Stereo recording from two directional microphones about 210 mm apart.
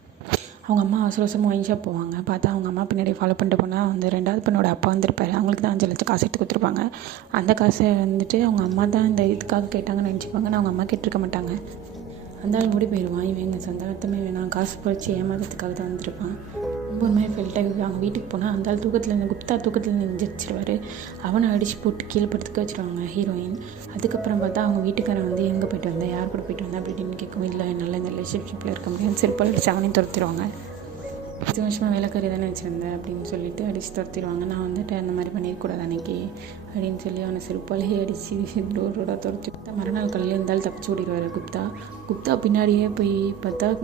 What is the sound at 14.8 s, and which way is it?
A woman's voice, 35° right (ahead or behind).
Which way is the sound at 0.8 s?
40° right (ahead or behind).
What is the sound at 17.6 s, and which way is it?
A woman's voice, 35° right (ahead or behind).